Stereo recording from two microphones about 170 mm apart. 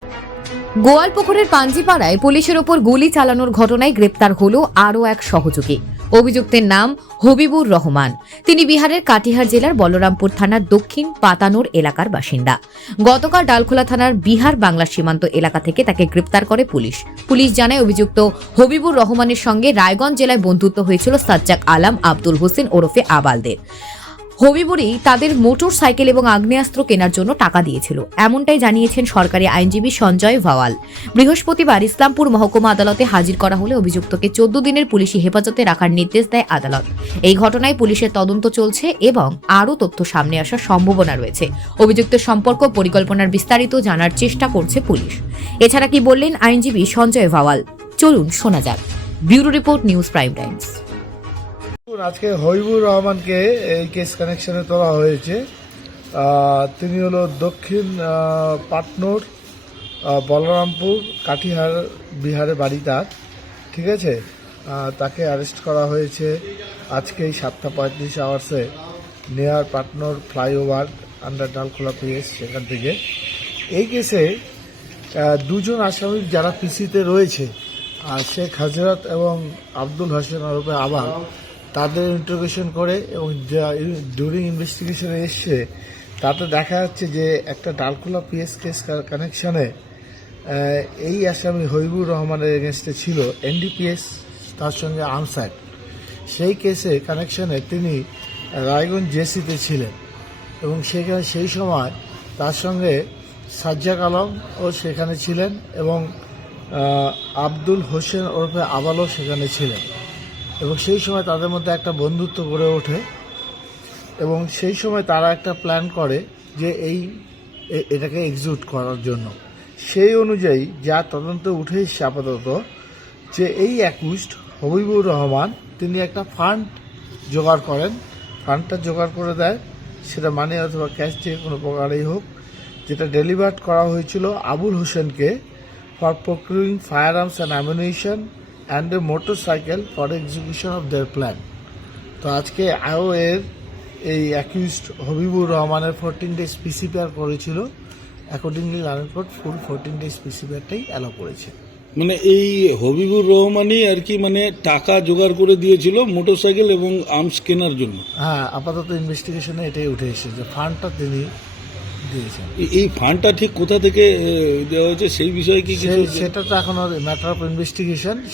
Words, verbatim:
গোয়ালপুকুরের পাঞ্জিপাড়ায় পুলিশের ওপর গুলি চালানোর ঘটনায় গ্রেপ্তার হলো আরও এক সহযোগী। অভিযুক্তের নাম হবিবুর রহমান। তিনি বিহারের কাটিহার জেলার বলরামপুর থানার দক্ষিণ পাতানোর এলাকার বাসিন্দা। গতকাল ডালখোলা থানার বিহার বাংলা সীমান্ত এলাকা থেকে তাকে গ্রেপ্তার করে পুলিশ। পুলিশ জানায় অভিযুক্ত হবিবুর রহমানের সঙ্গে রায়গঞ্জ জেলায় বন্ধুত্ব হয়েছিল সাজ্জাক আলম আব্দুল হোসেন ওরফে আবালদের। হবিবুরই তাদের মোটর সাইকেল এবং আগ্নেয়াস্ত্র কেনার জন্য টাকা দিয়েছিল, এমনটাই জানিয়েছেন সরকারি আইনজীবী সঞ্জয় ভাওয়াল। বৃহস্পতিবার ইসলামপুর মহকুমা আদালতে হাজির করা হলে অভিযুক্তকে চোদ্দ দিনের পুলিশি হেফাজতে রাখার নির্দেশ দেয় আদালত। এই ঘটনায় পুলিশের তদন্ত চলছে এবং আরও তথ্য সামনে আসার সম্ভাবনা রয়েছে। অভিযুক্তের সম্পর্ক পরিকল্পনার বিস্তারিত জানার চেষ্টা করছে পুলিশ। এছাড়া কি বললেন আইনজীবী সঞ্জয় ভাওয়াল, চলুন শোনা যাক। Bureau report, news prime Times. আজকে হবিবুর রহমানকে এই কেস কানেকশনে তোলা হয়েছে। তিনি হলো দক্ষিণ পাটনোর বলরামপুর কাটিহার বিহারে বাড়ি তার, ঠিক আছে। তাকে অ্যারেস্ট করা হয়েছে আজকেই সাতটা পঁয়ত্রিশ আওয়ার্সে নেয়ার পাটনোর ফ্লাইওভার আন্ডার ডালখোলা পিএস, সেখান থেকে। এই কেসে দুজন আসামি যারা পিসিতে রয়েছে, শেখ হজরত এবং আব্দুল হোসেন ওরফে আবাল, তাদের ইন্টারোগেশন করে এবং ডিউরিং ইনভেস্টিগেশনে এসছে তাতে দেখা যাচ্ছে যে একটা ডালখোলা পিএস কেস কানেকশনে এই আসামি হবিবুর রহমানের এগেনস্টে ছিল এনডিপিএস, তার সঙ্গে আর্মস অ্যাক্ট। সেই কেসে কানেকশনে তিনি রায়গঞ্জ জেসিতে ছিলেন এবং সেখানে সেই সময় তার সঙ্গে সাজ্জাক আলম ও সেখানে ছিলেন এবং আব্দুল হোসেন ওরফে আবালও সেখানে ছিলেন এবং সেই সময় তাদের মধ্যে একটা বন্ধুত্ব গড়ে ওঠে এবং সেই সময় তারা একটা প্ল্যান করে যে এই এটাকে এক্সিকিউট করার জন্য। সেই অনুযায়ী যা তদন্ত উঠে এসছে আপাতত যে এই অ্যাকিউজড হবিবুর রহমান তিনি একটা ফান্ড জোগাড় করেন, ফান্ডটা জোগাড় করে দেয়, সেটা মানি অথবা ক্যাশ যে কোনো প্রকারেই হোক, যেটা ডেলিভার্ড করা হয়েছিল আবুল হোসেনকে for procuring fire arms and ammunition and a motorcycle for execution of their plan. তো আজকে আইও এর এই অ্যাকিউজড হবিবুর রহমানের ফোরটিন ডেজ পিসিপিআর করেছিল, অ্যাকর্ডিংলি লার্ন কোর্ট ফুল ফোরটিন ডেজ পিসিপিআরটাই অ্যালাউ করেছে। মানে এই হবিবুর রহমানই আর কি মানে টাকা জোগাড় করে দিয়েছিল মোটরসাইকেল এবং আর্মস কেনার জন্য। হ্যাঁ, আপাতত ইনভেস্টিগেশনে এটাই উঠে এসেছে যে ফান্ডটা তিনি দিয়েছেন। এই ফান্ডটা ঠিক কোথা থেকে দেওয়া হয়েছে সেই বিষয়ে কি সেটা তো এখন ম্যাটার অফ ইনভেস্টিগেশন।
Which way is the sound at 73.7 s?
45° left (ahead or behind).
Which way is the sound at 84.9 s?
50° left (ahead or behind).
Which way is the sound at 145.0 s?
15° left (ahead or behind).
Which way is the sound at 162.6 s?
65° left (ahead or behind).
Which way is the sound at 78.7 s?
10° left (ahead or behind).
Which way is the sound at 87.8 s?
15° left (ahead or behind).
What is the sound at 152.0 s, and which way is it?
Speech, 60° left (ahead or behind).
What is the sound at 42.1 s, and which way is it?
Speech, centre (ahead or behind).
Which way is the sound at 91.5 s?
20° left (ahead or behind).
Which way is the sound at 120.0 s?
10° left (ahead or behind).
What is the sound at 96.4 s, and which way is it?
Speech, 15° left (ahead or behind).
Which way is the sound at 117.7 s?
15° left (ahead or behind).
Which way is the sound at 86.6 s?
50° left (ahead or behind).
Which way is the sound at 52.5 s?
5° left (ahead or behind).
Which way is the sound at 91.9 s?
10° left (ahead or behind).